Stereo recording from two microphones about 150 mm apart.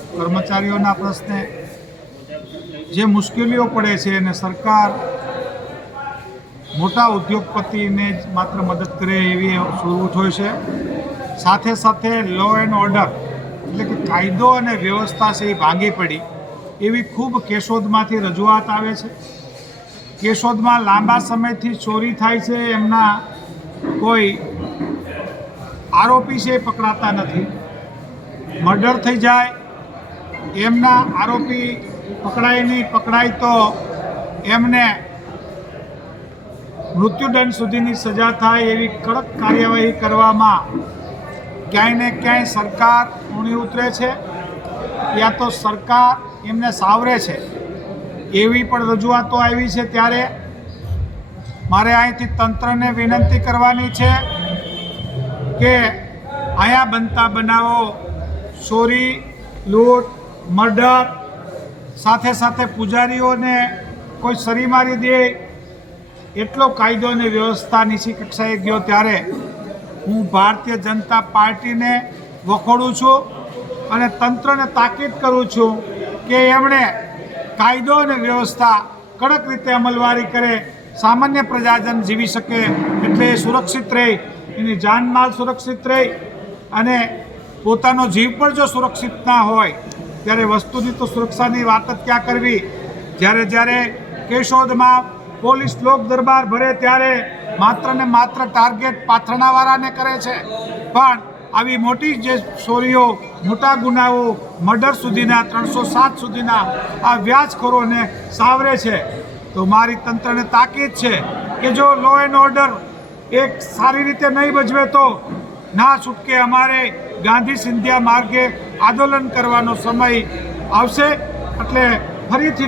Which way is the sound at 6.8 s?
5° right (ahead or behind).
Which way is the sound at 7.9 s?
15° left (ahead or behind).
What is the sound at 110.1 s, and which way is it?
Speech, 10° right (ahead or behind).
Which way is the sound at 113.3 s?
15° left (ahead or behind).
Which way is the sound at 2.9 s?
Centre (ahead or behind).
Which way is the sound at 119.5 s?
10° left (ahead or behind).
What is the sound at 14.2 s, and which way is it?
A man's voice, centre (ahead or behind).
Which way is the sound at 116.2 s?
10° left (ahead or behind).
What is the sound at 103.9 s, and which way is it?
A man's voice, 15° left (ahead or behind).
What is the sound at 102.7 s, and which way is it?
A man's voice, 5° left (ahead or behind).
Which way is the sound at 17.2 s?
10° right (ahead or behind).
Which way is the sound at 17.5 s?
5° left (ahead or behind).